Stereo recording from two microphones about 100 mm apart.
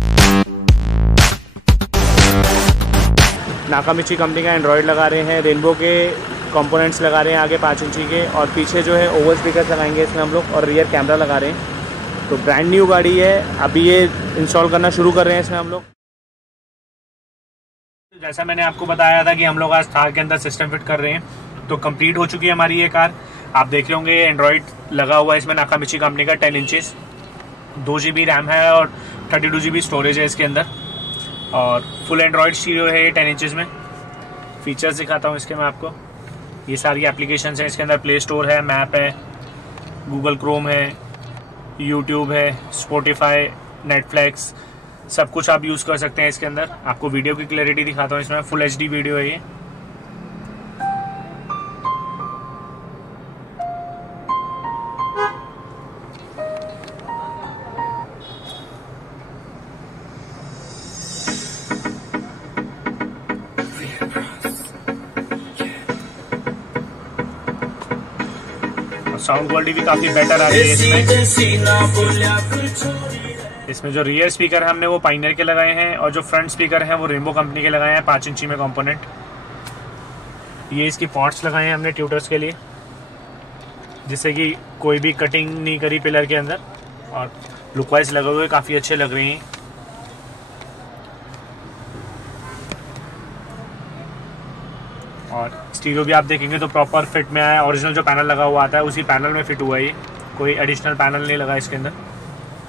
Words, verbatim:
नाकामिची company का Android लगा रहे हैं, रेनबो के कंपोनेंट्स लगा रहे हैं आगे पाँच इंची के, और पीछे जो है ओवर स्पीकर लगाएंगे इसमें हम लोग, और रियर कैमरा लगा रहे हैं। तो ब्रांड न्यू गाड़ी है, अभी ये इंस्टॉल करना शुरू कर रहे हैं इसमें हम लोग। जैसा मैंने आपको बताया था कि हम लोग आज थार के अंदर सिस्टम फिट कर रहे हैं, तो कंप्लीट हो चुकी है हमारी ये कार। आप देख रहे होंगे एंड्रॉयड लगा हुआ है इसमें नाकामिची कंपनी का टेन इंचेस, दो जी बी रैम है और thirty two G B storage है इसके अंदर, और फुल एंड्रॉयड स्टीरियो है ये टेन इंचेस में। फीचर्स दिखाता हूँ इसके मैं आपको। ये सारी एप्लीकेशंस हैं इसके अंदर, प्ले स्टोर है, मैप है, गूगल क्रोम है, यूट्यूब है, स्पॉटिफाई, नेटफ्लिक्स, सब कुछ आप यूज़ कर सकते हैं इसके अंदर। आपको वीडियो की क्लैरिटी दिखाता हूँ इसमें, फुल एच डी वीडियो है ये। साउंड क्वालिटी भी काफी बेटर आ रही है इसमें। इसमें जो रियर स्पीकर है हमने वो पाइनियर के लगाए हैं, और जो फ्रंट स्पीकर है वो रेनबो कंपनी के लगाए हैं पाँच इंची में कंपोनेंट। ये इसकी पॉट्स लगाए हैं हमने ट्यूटर्स के लिए, जिससे कि कोई भी कटिंग नहीं करी पिलर के अंदर, और लुक वाइज लगे हुए काफ़ी अच्छे लग रहे हैं। और स्टीरियो भी आप देखेंगे तो प्रॉपर फिट में आया, ओरिजिनल जो पैनल लगा हुआ आता है उसी पैनल में फिट हुआ है ये, कोई एडिशनल पैनल नहीं लगा इसके अंदर।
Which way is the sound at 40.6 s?
50° left (ahead or behind).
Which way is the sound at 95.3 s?
30° left (ahead or behind).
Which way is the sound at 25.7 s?
35° left (ahead or behind).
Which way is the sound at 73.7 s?
35° left (ahead or behind).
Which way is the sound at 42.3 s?
50° left (ahead or behind).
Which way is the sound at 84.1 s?
30° left (ahead or behind).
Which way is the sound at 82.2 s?
30° left (ahead or behind).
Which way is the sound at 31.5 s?
30° left (ahead or behind).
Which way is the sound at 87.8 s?
35° left (ahead or behind).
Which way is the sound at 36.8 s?
35° left (ahead or behind).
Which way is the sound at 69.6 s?
35° left (ahead or behind).